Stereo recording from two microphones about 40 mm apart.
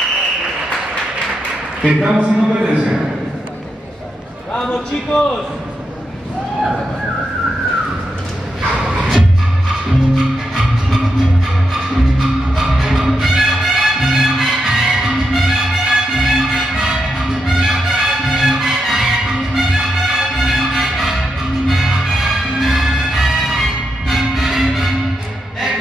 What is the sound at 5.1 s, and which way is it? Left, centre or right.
A man's voice, centre.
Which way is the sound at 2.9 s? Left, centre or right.
Centre.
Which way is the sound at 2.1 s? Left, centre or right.
Right.